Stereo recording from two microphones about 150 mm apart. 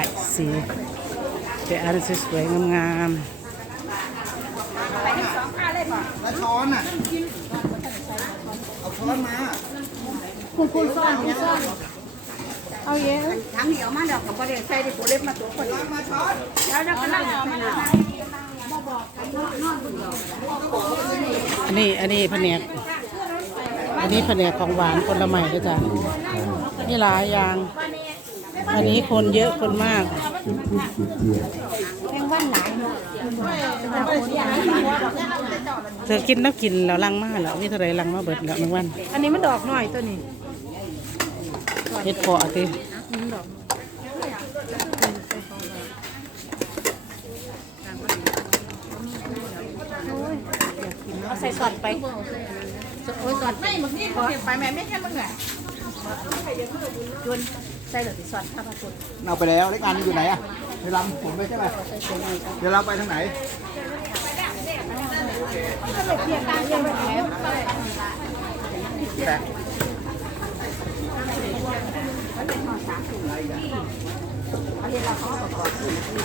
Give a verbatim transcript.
สีแต่อันสวยๆงามๆไปให้สองข้าเลยป่ะแล้วช้อนอ่ะเอาช้อนมาคุณคุณซ่อนคุณซ่อนเอาเยอะทั้งเหนียวมาเดี๋ยวกับประเดี๋ยวใส่ดิโปเล็บมาตัวคนละมาช้อนแล้วเราก็นั่งเอามาแล้วอันนี้อันนี้แผนกอันนี้แผนกของหวานผลไม้ด้วยจ้ะนี่หลายอย่างอันนี้คนเยอะคนมากเธอกินแล้วกินแล้วลังมากแล้วมีเท่าไรลังมาเบิดแล้วแมงวันอันนี้มันดอกหน่อยตัวนี้เห็ดเพาะสิเอาใส่สอดไปโอ้ยสอดไม่หมดนี่ขอไปแม่ไม่แค่มึงไงจุนใส่เหลือติดสอดข้าวผัดเอาไปแล้วเล็กอันอยู่ไหนอะเดี๋ยวลำผมไปใช่ไหมเดี๋ยวเราไปทางไหน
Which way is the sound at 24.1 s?
20° left (ahead or behind).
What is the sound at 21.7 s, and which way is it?
Speech, 25° left (ahead or behind).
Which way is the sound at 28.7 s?
35° left (ahead or behind).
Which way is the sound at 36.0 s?
15° left (ahead or behind).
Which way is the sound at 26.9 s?
25° left (ahead or behind).